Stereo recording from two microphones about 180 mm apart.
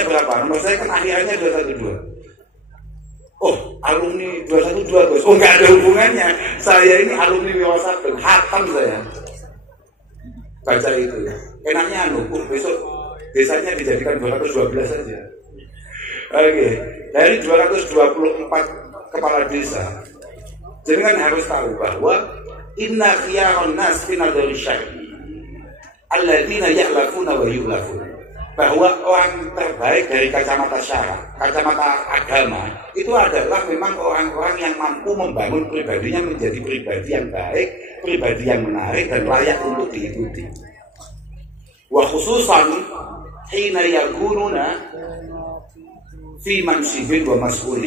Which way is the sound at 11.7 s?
40° right (ahead or behind).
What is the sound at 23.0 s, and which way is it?
A man's voice, 40° right (ahead or behind).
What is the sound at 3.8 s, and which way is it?
A man's voice, 45° right (ahead or behind).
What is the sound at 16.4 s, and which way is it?
A man's voice, 45° right (ahead or behind).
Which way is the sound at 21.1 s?
45° right (ahead or behind).